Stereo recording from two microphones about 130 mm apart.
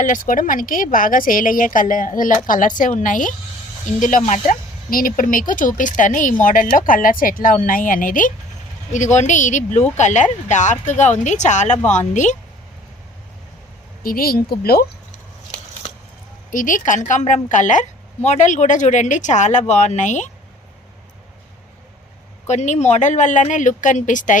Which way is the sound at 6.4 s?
90° left.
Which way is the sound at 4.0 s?
75° left (ahead or behind).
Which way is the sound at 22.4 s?
65° left (ahead or behind).